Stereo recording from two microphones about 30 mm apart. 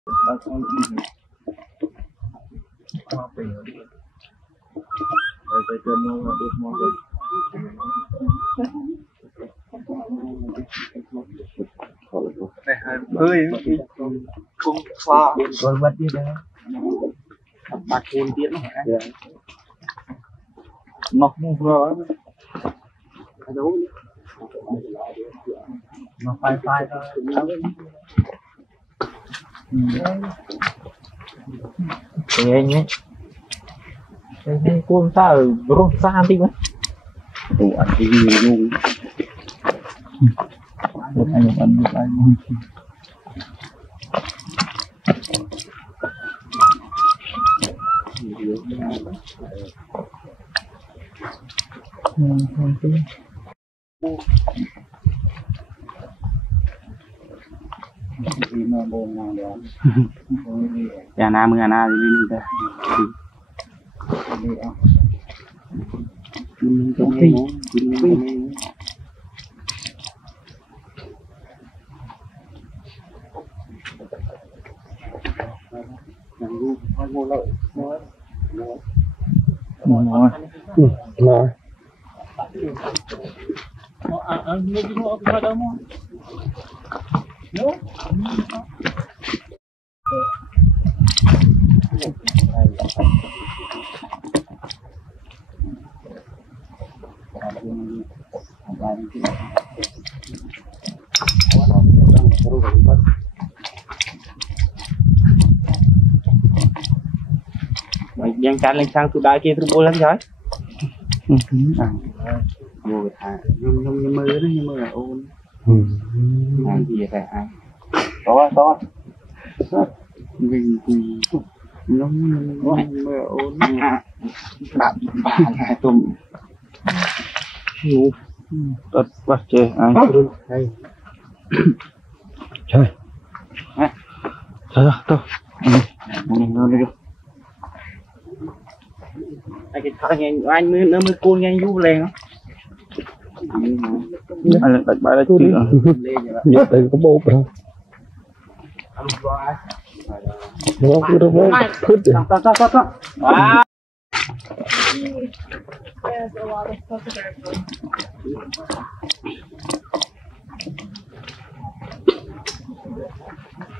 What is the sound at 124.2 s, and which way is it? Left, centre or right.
Speech, centre.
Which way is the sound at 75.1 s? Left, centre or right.
Centre.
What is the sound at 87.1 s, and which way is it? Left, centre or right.
Speech, centre.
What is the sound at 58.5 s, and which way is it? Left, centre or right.
Speech, centre.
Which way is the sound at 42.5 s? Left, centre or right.
Centre.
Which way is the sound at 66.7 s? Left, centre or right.
Centre.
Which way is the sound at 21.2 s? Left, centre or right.
Centre.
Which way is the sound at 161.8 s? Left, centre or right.
Centre.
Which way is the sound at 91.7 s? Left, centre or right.
Centre.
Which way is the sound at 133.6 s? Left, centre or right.
Centre.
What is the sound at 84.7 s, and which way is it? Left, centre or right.
Speech, centre.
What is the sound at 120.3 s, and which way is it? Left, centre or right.
A man's voice, centre.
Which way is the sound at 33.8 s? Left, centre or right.
Centre.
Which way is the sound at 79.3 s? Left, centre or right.
Centre.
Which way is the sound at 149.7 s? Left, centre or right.
Centre.